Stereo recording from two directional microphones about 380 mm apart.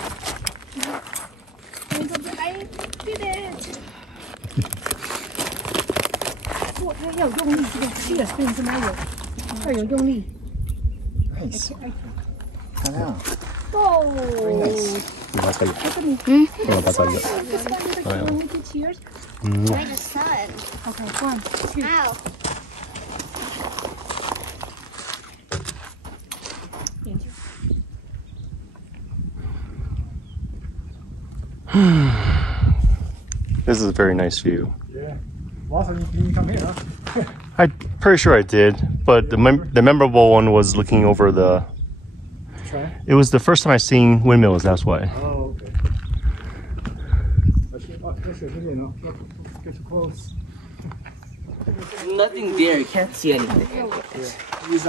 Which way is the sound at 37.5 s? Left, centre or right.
Centre.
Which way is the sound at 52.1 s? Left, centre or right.
Centre.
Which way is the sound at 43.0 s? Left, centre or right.
Centre.